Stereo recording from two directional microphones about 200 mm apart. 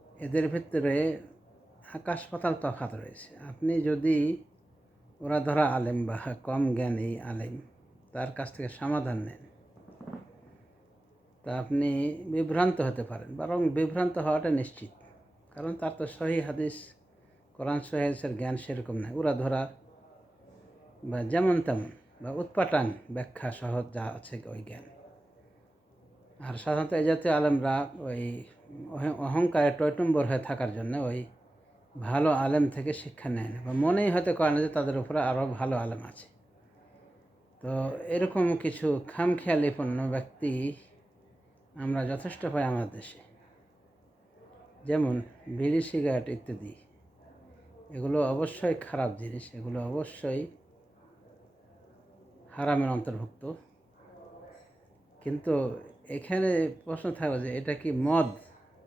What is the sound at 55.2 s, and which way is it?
Speech, 5° left (ahead or behind).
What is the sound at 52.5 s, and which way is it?
Speech, 5° left (ahead or behind).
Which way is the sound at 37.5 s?
5° left (ahead or behind).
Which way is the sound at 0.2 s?
5° left (ahead or behind).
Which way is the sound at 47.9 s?
5° left (ahead or behind).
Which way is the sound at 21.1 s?
5° left (ahead or behind).